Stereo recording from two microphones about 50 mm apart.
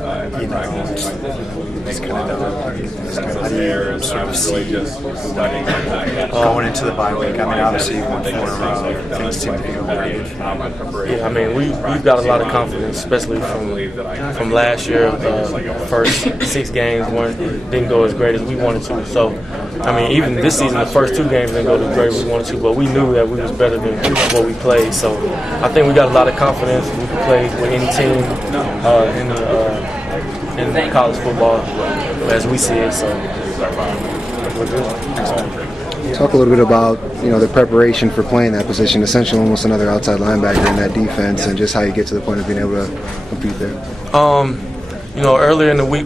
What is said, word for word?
you know, just kind of just sort of see going into the bye week. I mean, obviously you won four in a row. Things seem to be overrated. Yeah, I mean, we we've got a lot of confidence, especially from from last year. Uh, first six games weren't didn't go as great as we wanted to. So, I mean, even this season, the first two games didn't go as great as we wanted to. But we knew that we was better than what we played. So, I think we got a lot of confidence. We can play with any team uh, in the. Uh, in college football as we see it, so we're good. Talk a little bit about, you know, the preparation for playing that position, essentially almost another outside linebacker in that defense, and just how you get to the point of being able to compete there. Um, you know, earlier in the week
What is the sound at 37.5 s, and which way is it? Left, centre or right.
Speech, left.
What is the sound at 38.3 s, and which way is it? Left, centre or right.
A man's voice, centre.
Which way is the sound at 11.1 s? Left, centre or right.
Centre.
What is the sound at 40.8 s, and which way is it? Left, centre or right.
A man's voice, centre.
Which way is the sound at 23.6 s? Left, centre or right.
Centre.